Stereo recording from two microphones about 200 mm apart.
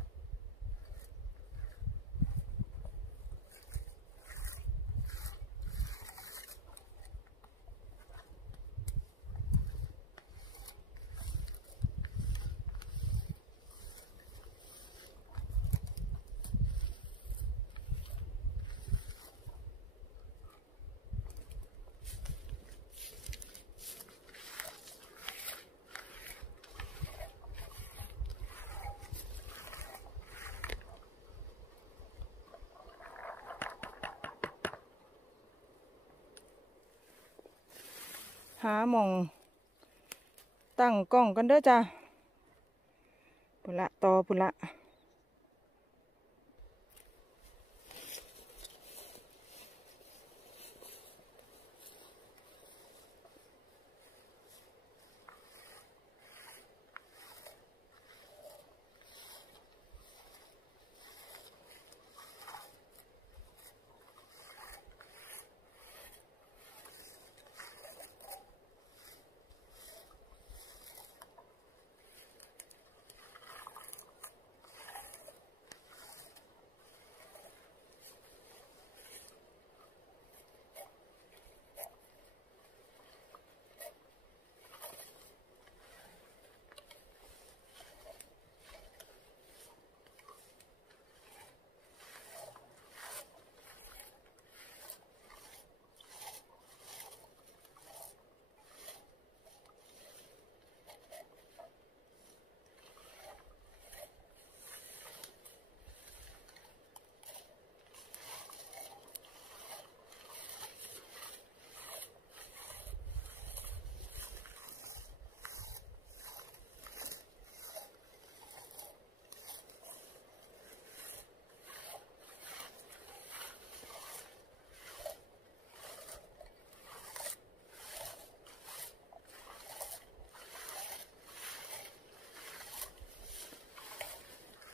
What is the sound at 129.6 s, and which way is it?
Filing, centre (ahead or behind).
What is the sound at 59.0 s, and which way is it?
Boat, 20° left (ahead or behind).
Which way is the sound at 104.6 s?
10° right (ahead or behind).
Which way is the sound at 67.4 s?
15° left (ahead or behind).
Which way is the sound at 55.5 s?
15° left (ahead or behind).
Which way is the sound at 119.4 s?
15° right (ahead or behind).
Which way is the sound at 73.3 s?
10° left (ahead or behind).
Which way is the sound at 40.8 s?
Centre (ahead or behind).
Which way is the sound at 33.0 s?
10° left (ahead or behind).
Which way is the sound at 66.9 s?
15° left (ahead or behind).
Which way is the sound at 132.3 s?
Centre (ahead or behind).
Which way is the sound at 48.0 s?
35° left (ahead or behind).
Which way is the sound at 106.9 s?
5° right (ahead or behind).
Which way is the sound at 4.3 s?
15° left (ahead or behind).